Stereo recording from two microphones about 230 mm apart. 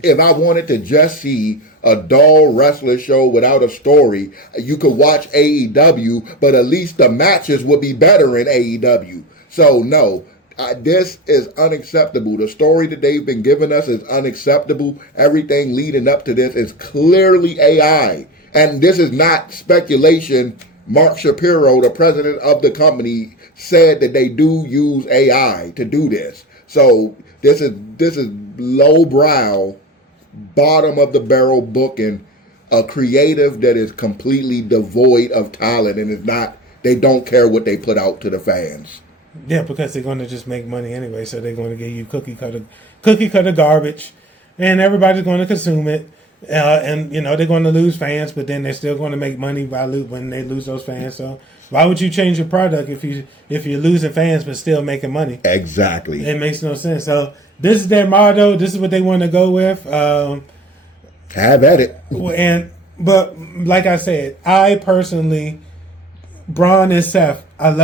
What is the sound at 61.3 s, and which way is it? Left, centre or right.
Speech, left.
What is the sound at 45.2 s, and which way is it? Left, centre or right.
A man's voice, centre.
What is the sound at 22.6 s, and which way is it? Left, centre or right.
Speech, left.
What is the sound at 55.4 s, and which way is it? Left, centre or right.
Speech, left.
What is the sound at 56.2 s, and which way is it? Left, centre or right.
A man's voice, centre.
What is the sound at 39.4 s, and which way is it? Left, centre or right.
A man's voice, centre.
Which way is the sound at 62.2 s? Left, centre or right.
Centre.